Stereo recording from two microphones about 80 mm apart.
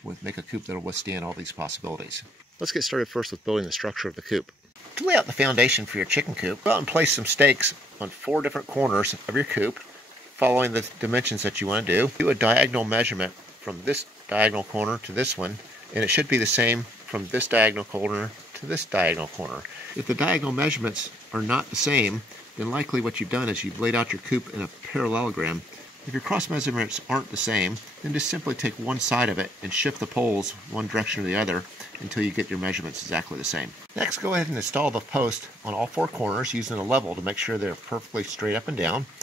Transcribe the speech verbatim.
with make a coop that will withstand all these possibilities. Let's get started first with building the structure of the coop. To lay out the foundation for your chicken coop, go out and place some stakes on four different corners of your coop, following the dimensions that you want to do. Do a diagonal measurement from this diagonal corner to this one, and it should be the same from this diagonal corner to this diagonal corner. If the diagonal measurements are not the same, then likely what you've done is you've laid out your coop in a parallelogram. If your cross measurements aren't the same, then just simply take one side of it and shift the poles one direction or the other until you get your measurements exactly the same. Next, go ahead and install the post on all four corners using a level to make sure they're perfectly straight up and down.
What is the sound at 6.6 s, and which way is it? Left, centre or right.
Speech, right.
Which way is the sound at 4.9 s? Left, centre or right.
Centre.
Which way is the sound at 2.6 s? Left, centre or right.
Centre.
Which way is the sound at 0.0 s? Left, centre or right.
Right.